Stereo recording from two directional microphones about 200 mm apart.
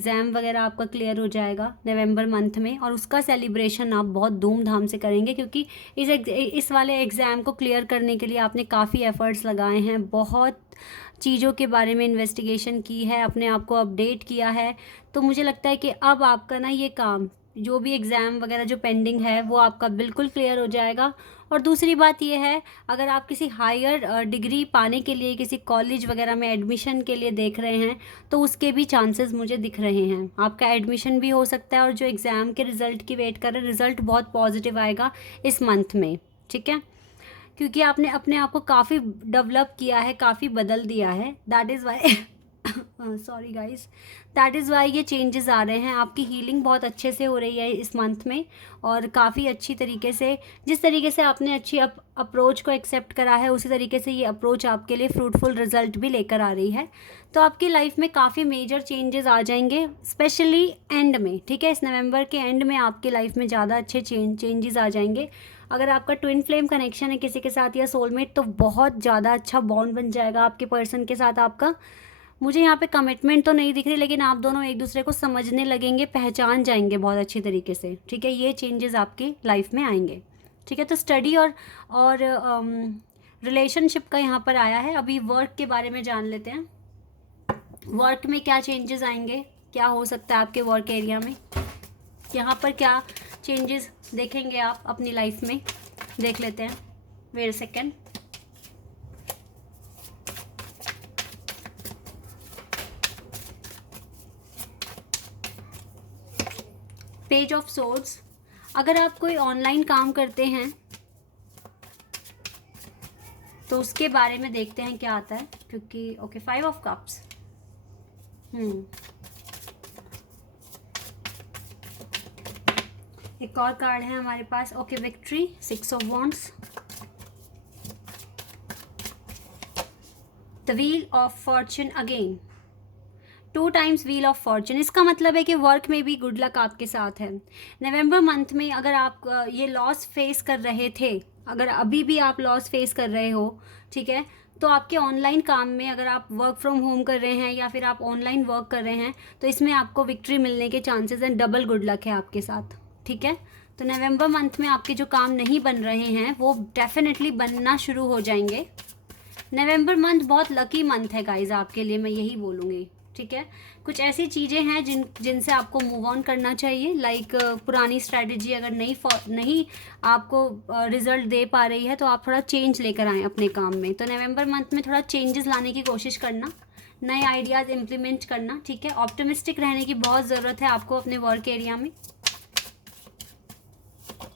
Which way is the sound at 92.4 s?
55° left (ahead or behind).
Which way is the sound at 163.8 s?
55° left (ahead or behind).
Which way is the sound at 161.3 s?
55° left (ahead or behind).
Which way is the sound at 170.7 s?
55° left (ahead or behind).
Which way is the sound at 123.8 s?
55° left (ahead or behind).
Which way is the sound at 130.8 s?
55° left (ahead or behind).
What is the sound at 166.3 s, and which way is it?
A woman's voice, 55° left (ahead or behind).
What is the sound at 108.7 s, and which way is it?
A woman's voice, 55° left (ahead or behind).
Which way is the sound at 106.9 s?
55° left (ahead or behind).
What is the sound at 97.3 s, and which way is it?
A woman's voice, 55° left (ahead or behind).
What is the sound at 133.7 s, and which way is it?
A woman's voice, 55° left (ahead or behind).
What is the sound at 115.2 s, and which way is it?
A woman's voice, 55° left (ahead or behind).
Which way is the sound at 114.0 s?
55° left (ahead or behind).